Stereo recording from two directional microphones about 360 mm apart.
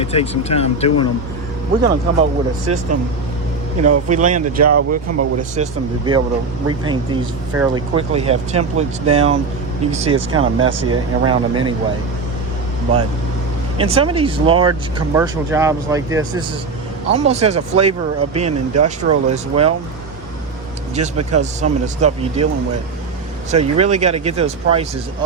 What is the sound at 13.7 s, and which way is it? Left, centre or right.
Speech, centre.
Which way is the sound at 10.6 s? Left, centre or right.
Right.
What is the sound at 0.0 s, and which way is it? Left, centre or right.
Speech, centre.